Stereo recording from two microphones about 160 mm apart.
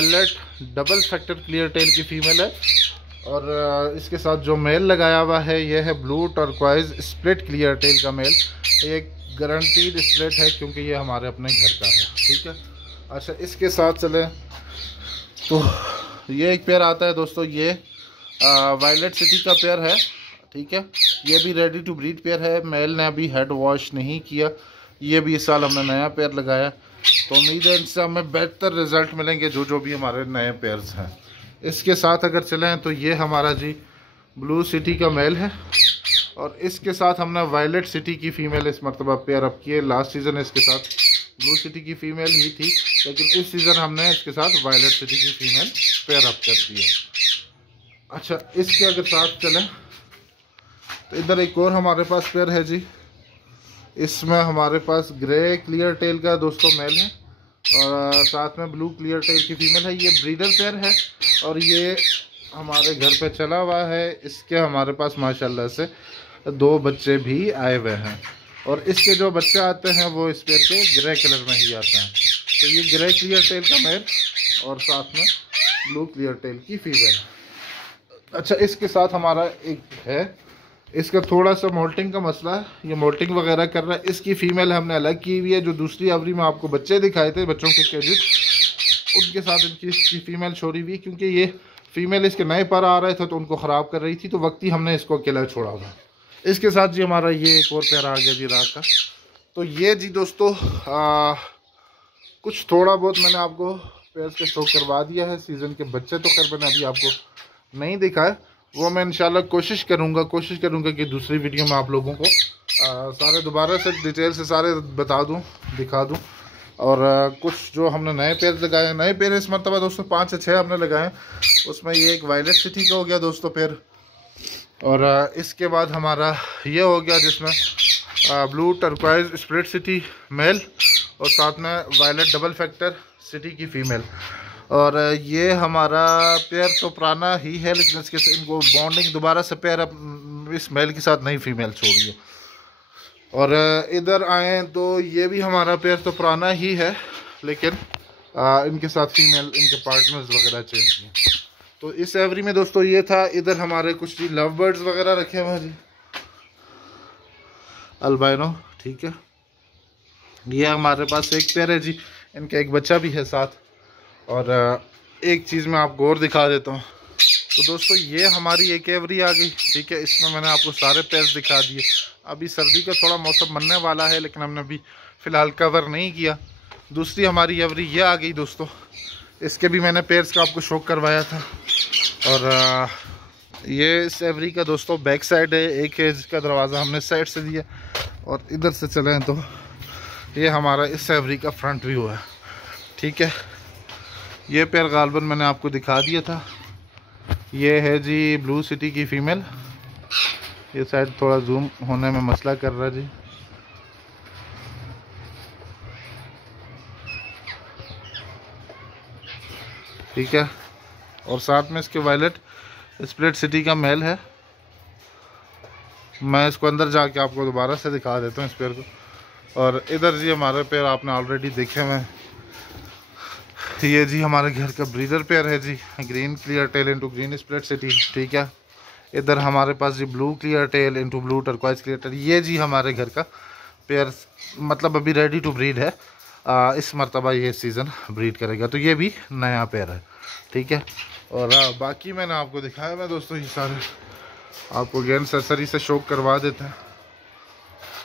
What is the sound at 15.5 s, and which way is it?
Speech, 20° right (ahead or behind).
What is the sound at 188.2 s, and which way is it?
A man's voice, 25° left (ahead or behind).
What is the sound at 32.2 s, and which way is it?
Speech, 15° right (ahead or behind).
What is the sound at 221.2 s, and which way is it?
Speech, 15° right (ahead or behind).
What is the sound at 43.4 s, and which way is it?
Speech, centre (ahead or behind).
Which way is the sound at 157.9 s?
15° left (ahead or behind).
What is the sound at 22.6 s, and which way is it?
Speech, 30° right (ahead or behind).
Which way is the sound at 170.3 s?
5° left (ahead or behind).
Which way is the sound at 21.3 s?
30° right (ahead or behind).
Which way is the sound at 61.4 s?
Centre (ahead or behind).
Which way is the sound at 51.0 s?
30° left (ahead or behind).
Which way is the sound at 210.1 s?
5° left (ahead or behind).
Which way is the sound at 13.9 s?
15° right (ahead or behind).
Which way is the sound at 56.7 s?
5° left (ahead or behind).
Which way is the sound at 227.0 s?
30° right (ahead or behind).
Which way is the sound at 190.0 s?
5° left (ahead or behind).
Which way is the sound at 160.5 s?
Centre (ahead or behind).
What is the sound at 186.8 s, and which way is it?
Speech, centre (ahead or behind).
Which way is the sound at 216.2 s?
5° left (ahead or behind).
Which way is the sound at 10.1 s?
10° left (ahead or behind).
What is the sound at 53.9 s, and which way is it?
Speech, 30° left (ahead or behind).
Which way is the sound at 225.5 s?
Centre (ahead or behind).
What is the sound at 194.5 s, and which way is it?
Speech, 5° left (ahead or behind).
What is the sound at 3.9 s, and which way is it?
A man's voice, 5° right (ahead or behind).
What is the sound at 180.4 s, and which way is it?
Speech, 10° right (ahead or behind).